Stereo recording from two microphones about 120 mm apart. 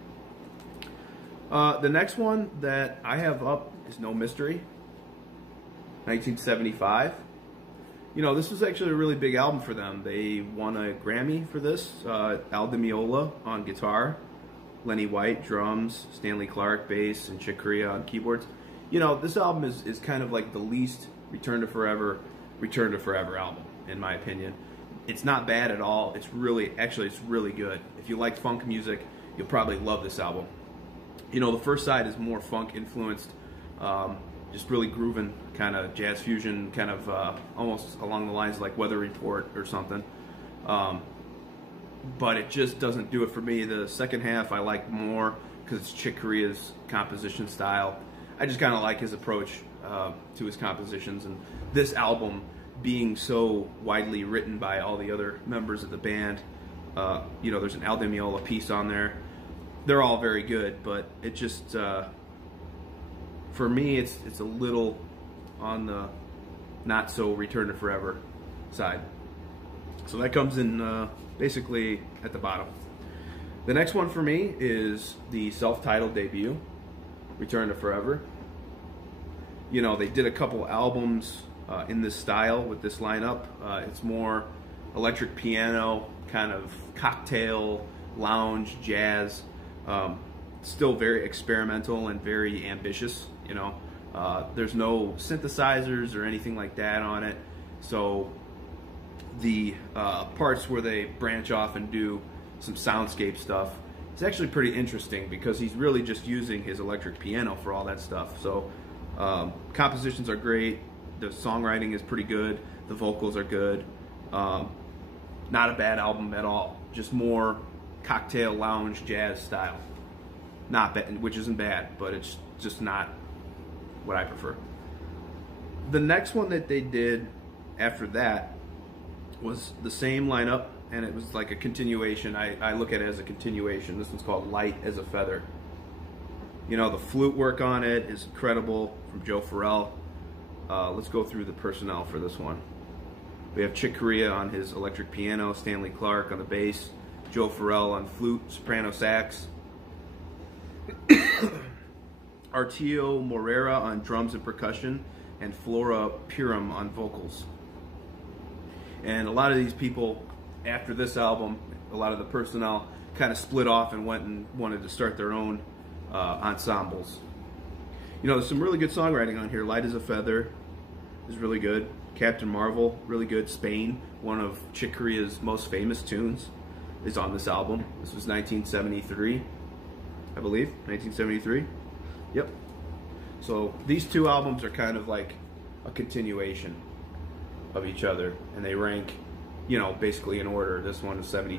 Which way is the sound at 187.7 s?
25° right (ahead or behind).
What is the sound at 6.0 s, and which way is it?
A man's voice, 20° right (ahead or behind).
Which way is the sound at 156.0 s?
20° right (ahead or behind).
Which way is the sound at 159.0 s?
15° right (ahead or behind).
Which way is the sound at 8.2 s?
15° right (ahead or behind).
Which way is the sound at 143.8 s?
15° right (ahead or behind).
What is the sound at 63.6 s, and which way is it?
Speech, 15° right (ahead or behind).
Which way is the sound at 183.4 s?
15° right (ahead or behind).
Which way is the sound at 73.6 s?
10° right (ahead or behind).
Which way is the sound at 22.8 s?
20° right (ahead or behind).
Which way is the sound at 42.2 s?
15° right (ahead or behind).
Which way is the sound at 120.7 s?
15° right (ahead or behind).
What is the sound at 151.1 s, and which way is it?
Cough, 5° right (ahead or behind).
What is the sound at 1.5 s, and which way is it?
A man's voice, 10° right (ahead or behind).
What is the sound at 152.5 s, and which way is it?
Speech, 10° right (ahead or behind).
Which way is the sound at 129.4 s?
10° right (ahead or behind).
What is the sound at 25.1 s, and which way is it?
Speech, 15° right (ahead or behind).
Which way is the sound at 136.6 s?
15° right (ahead or behind).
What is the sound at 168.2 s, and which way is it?
Speech, 15° right (ahead or behind).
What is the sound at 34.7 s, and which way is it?
Speech, 15° right (ahead or behind).